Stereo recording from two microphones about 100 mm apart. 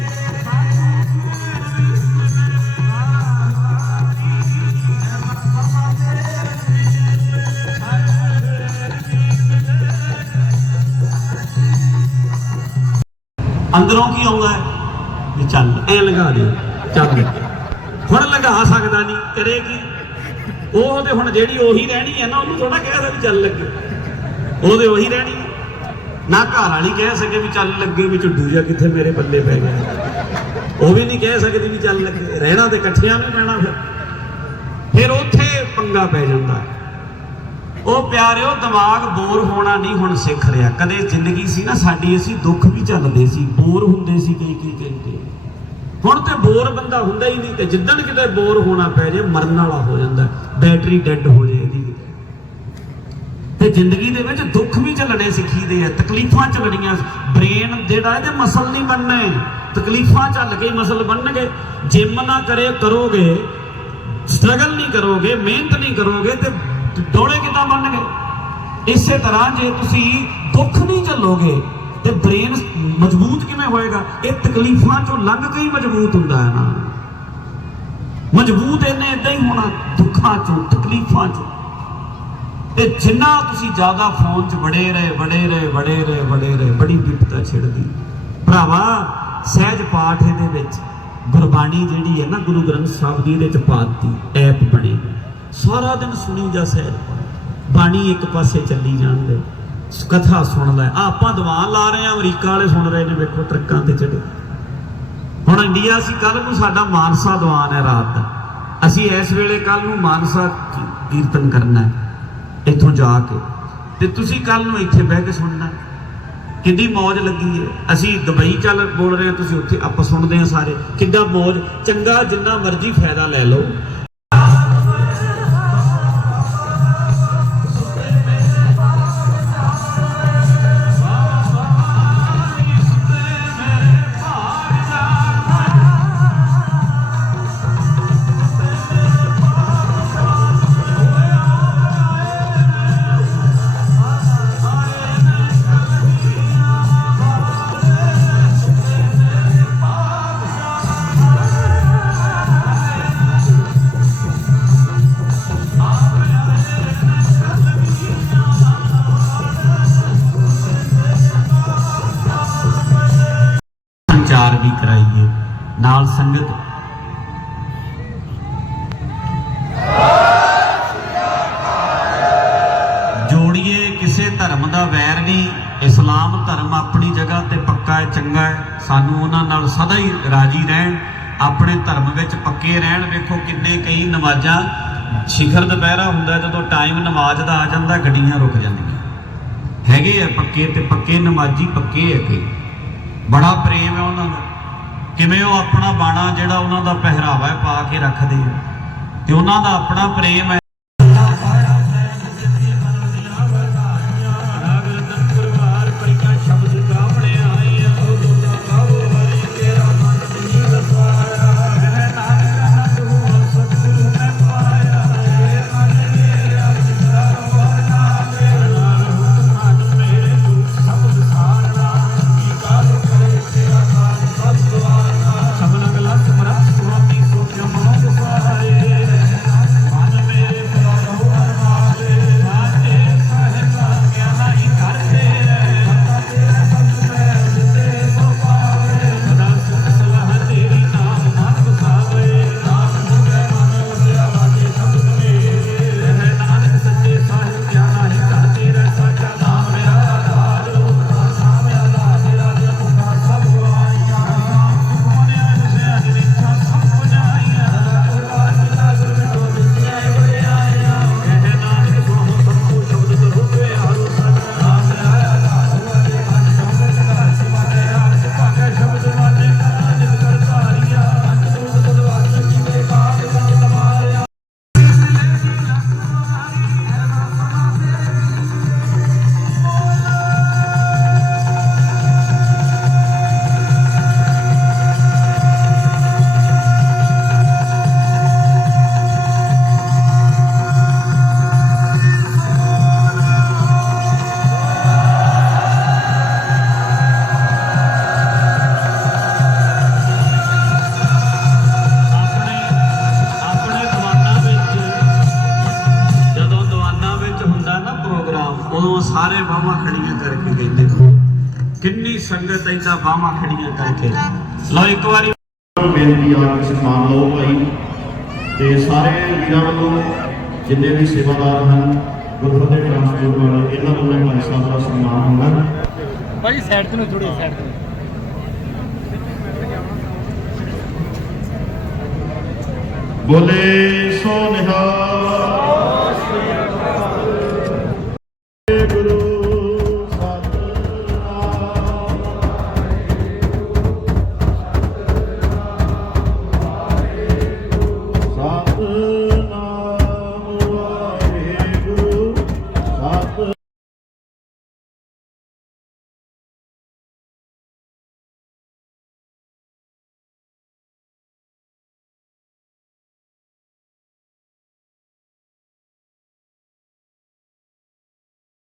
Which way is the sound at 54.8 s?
25° right (ahead or behind).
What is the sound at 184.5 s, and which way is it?
A man's voice, centre (ahead or behind).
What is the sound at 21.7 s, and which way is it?
A man's voice, 75° right (ahead or behind).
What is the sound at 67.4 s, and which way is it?
A man's voice, 25° right (ahead or behind).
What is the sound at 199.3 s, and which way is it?
A man's voice, 45° right (ahead or behind).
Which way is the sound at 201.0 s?
20° right (ahead or behind).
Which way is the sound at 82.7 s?
30° right (ahead or behind).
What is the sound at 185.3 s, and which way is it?
A man's voice, 15° left (ahead or behind).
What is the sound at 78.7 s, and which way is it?
A man's voice, 30° right (ahead or behind).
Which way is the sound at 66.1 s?
40° right (ahead or behind).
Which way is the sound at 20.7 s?
25° right (ahead or behind).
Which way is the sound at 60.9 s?
15° right (ahead or behind).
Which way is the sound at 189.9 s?
40° right (ahead or behind).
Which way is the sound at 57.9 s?
35° right (ahead or behind).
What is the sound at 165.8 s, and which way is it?
A man's voice, 30° right (ahead or behind).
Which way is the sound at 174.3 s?
30° right (ahead or behind).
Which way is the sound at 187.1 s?
Centre (ahead or behind).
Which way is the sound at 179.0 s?
35° right (ahead or behind).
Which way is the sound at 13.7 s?
25° right (ahead or behind).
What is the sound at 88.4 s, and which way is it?
A man's voice, 40° right (ahead or behind).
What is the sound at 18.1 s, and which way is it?
A man's voice, 25° right (ahead or behind).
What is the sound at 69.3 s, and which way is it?
A man's voice, 25° right (ahead or behind).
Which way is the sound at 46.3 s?
25° right (ahead or behind).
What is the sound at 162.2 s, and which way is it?
Music, 30° right (ahead or behind).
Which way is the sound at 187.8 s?
35° right (ahead or behind).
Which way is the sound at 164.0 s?
30° right (ahead or behind).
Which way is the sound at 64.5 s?
90° right.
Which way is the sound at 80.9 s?
30° right (ahead or behind).